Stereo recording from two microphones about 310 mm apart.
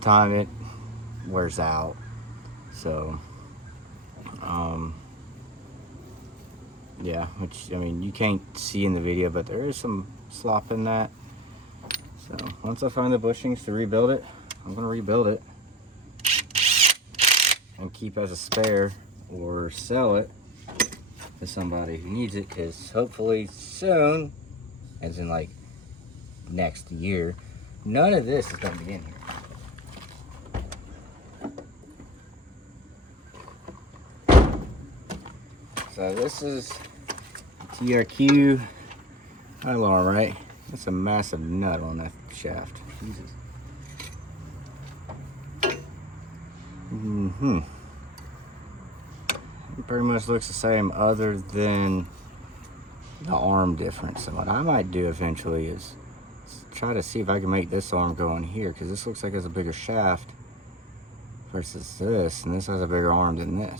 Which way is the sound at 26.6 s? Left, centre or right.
Right.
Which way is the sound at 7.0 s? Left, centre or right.
Centre.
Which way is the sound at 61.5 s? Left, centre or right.
Right.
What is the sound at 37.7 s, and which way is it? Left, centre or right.
Speech, right.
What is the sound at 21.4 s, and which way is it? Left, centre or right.
Speech, right.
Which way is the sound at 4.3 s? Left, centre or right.
Centre.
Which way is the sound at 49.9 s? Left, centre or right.
Centre.